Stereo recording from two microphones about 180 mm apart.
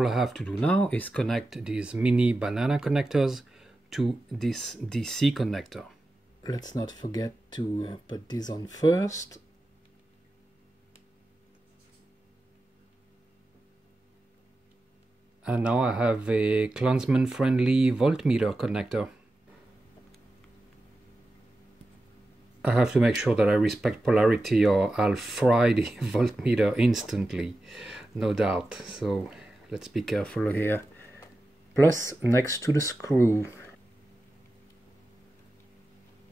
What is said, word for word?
All I have to do now is connect these mini banana connectors to this D C connector. Let's not forget to put this on first. And now I have a Klonsman friendly voltmeter connector. I have to make sure that I respect polarity or I'll fry the voltmeter instantly, no doubt. So let's be careful here. Plus next to the screw.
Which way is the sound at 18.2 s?
5° right (ahead or behind).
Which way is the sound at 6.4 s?
20° left (ahead or behind).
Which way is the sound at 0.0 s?
Centre (ahead or behind).